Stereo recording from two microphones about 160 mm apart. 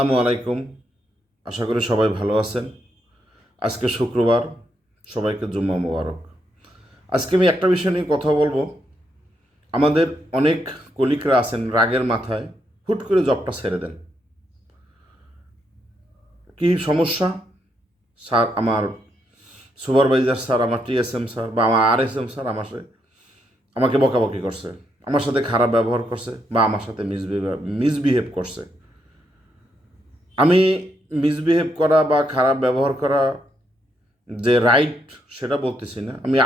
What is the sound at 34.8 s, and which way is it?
Speech, 30° right (ahead or behind).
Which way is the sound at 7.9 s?
35° right (ahead or behind).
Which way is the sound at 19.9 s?
35° right (ahead or behind).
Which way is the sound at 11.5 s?
35° right (ahead or behind).